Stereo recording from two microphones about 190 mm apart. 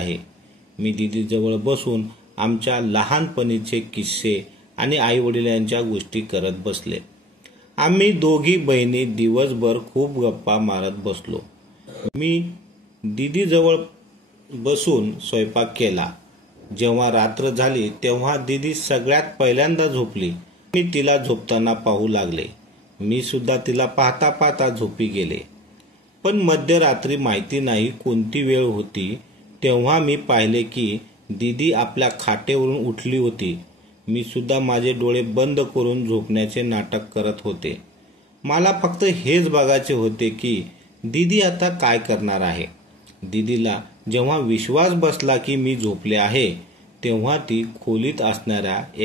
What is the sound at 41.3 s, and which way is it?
A man's voice, 30° right (ahead or behind).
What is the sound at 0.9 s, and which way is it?
A man's voice, 30° right (ahead or behind).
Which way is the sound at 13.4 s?
30° right (ahead or behind).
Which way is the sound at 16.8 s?
35° right (ahead or behind).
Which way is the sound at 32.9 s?
35° right (ahead or behind).